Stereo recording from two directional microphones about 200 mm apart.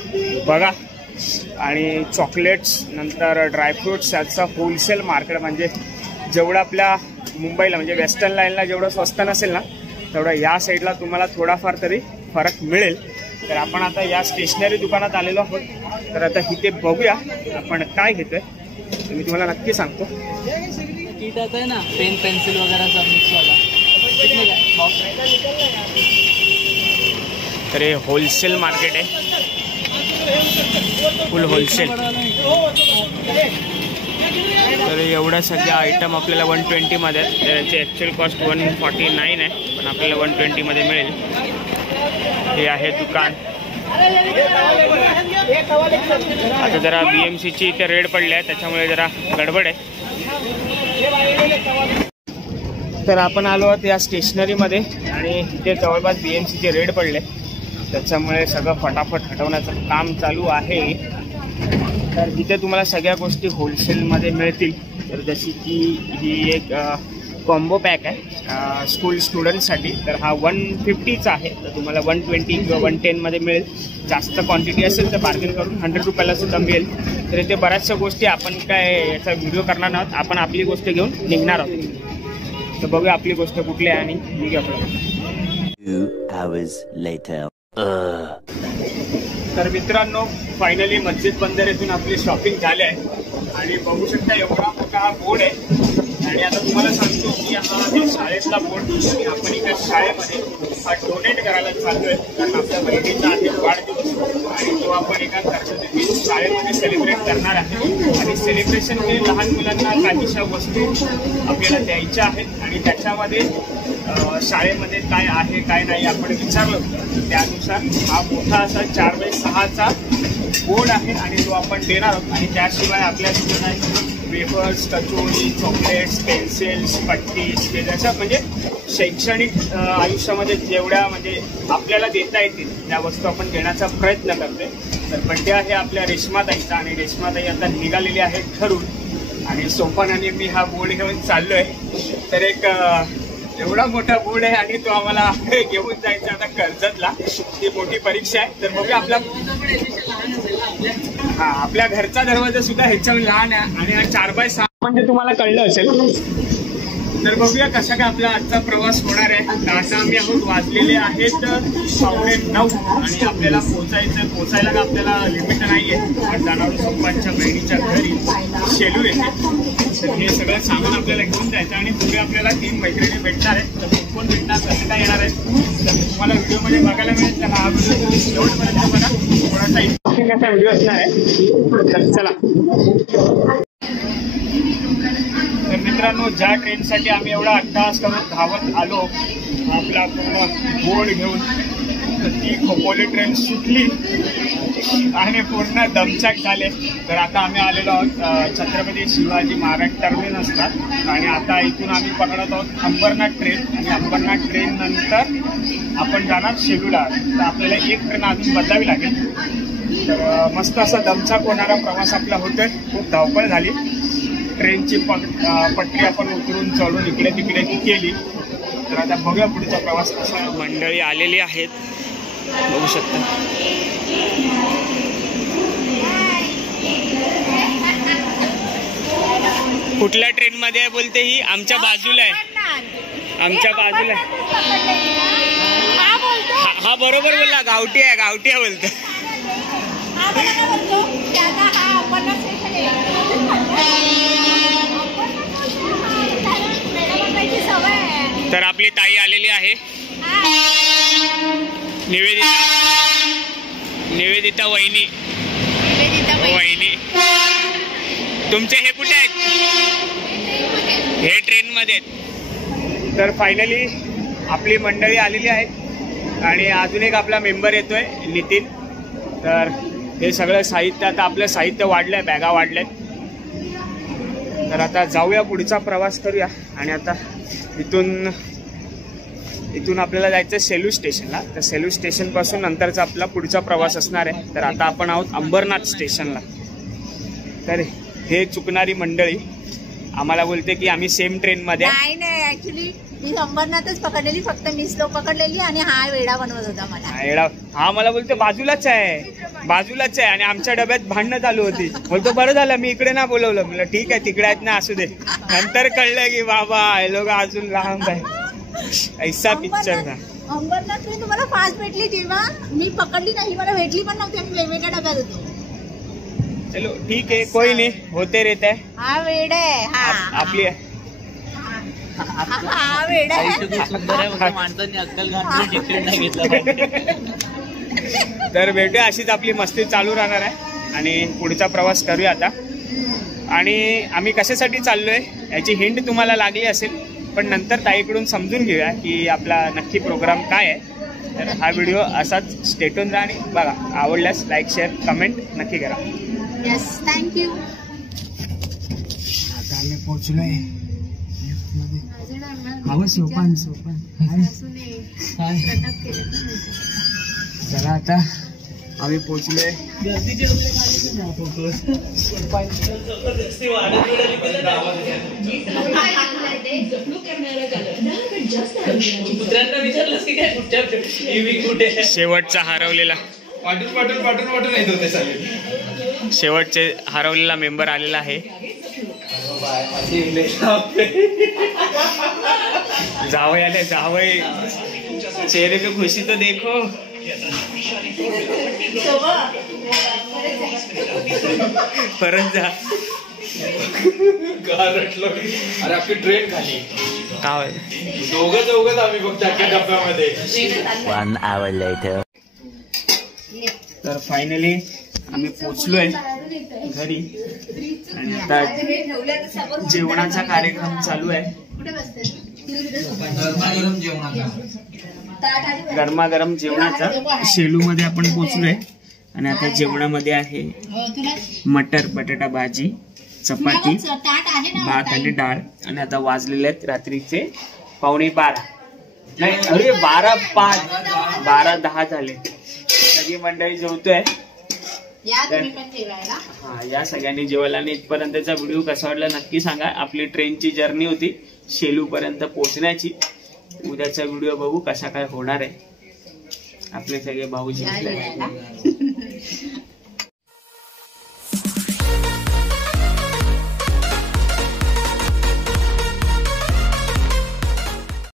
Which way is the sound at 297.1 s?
Centre (ahead or behind).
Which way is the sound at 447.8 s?
15° right (ahead or behind).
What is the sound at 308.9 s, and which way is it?
A man's voice, centre (ahead or behind).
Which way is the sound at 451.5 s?
Centre (ahead or behind).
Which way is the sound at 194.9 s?
5° left (ahead or behind).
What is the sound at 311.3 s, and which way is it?
Speech, 15° right (ahead or behind).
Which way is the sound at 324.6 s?
20° right (ahead or behind).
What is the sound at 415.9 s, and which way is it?
A man's voice, 10° left (ahead or behind).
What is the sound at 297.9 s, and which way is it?
A man's voice, centre (ahead or behind).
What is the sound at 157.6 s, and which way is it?
Speech, 5° left (ahead or behind).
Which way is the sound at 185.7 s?
5° right (ahead or behind).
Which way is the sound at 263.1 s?
Centre (ahead or behind).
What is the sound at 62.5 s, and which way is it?
Speech, 5° right (ahead or behind).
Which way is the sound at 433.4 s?
15° left (ahead or behind).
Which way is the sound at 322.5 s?
5° left (ahead or behind).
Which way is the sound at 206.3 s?
Centre (ahead or behind).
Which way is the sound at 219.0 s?
Centre (ahead or behind).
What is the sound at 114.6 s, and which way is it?
Speech, 5° left (ahead or behind).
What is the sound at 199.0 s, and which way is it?
Speech, 5° right (ahead or behind).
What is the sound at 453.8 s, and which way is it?
Music, centre (ahead or behind).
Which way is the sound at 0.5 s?
5° right (ahead or behind).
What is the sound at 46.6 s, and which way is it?
Speech, centre (ahead or behind).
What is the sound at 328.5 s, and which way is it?
Speech, 5° left (ahead or behind).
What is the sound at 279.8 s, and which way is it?
Speech, 5° right (ahead or behind).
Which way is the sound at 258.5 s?
5° right (ahead or behind).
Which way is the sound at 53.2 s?
Centre (ahead or behind).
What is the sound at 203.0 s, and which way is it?
Speech, 5° right (ahead or behind).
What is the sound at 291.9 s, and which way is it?
A woman's voice, 15° right (ahead or behind).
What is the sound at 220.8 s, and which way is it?
Speech, centre (ahead or behind).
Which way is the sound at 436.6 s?
20° left (ahead or behind).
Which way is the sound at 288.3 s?
Centre (ahead or behind).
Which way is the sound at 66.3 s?
Centre (ahead or behind).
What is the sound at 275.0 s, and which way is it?
Speech, 5° right (ahead or behind).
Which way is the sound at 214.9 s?
5° left (ahead or behind).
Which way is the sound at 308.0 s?
20° right (ahead or behind).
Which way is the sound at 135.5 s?
Centre (ahead or behind).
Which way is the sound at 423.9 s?
40° right (ahead or behind).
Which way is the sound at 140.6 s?
5° left (ahead or behind).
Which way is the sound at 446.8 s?
5° left (ahead or behind).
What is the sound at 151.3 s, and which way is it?
Speech, centre (ahead or behind).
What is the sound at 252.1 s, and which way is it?
A man's voice, centre (ahead or behind).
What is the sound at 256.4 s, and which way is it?
A man's voice, centre (ahead or behind).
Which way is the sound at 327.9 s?
45° right (ahead or behind).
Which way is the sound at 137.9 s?
5° right (ahead or behind).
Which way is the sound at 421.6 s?
Centre (ahead or behind).